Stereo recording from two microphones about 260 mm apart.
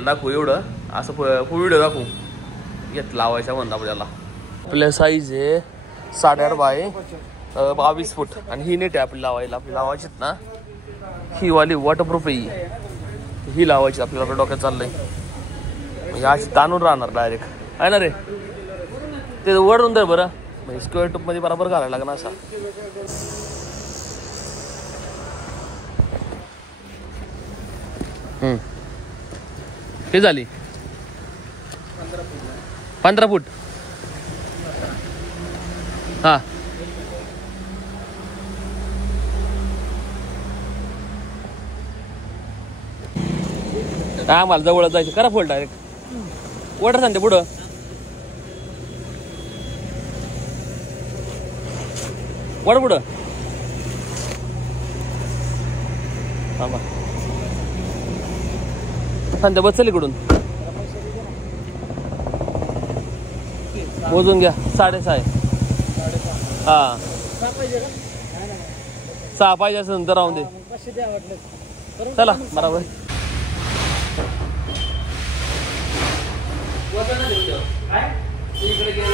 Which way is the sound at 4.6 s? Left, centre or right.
Centre.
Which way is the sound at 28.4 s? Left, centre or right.
Centre.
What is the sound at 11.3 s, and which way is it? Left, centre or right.
A man's voice, centre.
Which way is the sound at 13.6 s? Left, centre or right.
Centre.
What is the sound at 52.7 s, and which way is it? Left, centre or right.
A man's voice, centre.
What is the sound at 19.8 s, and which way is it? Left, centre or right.
Speech, centre.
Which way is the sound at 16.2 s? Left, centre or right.
Centre.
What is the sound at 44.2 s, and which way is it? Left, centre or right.
A man's voice, centre.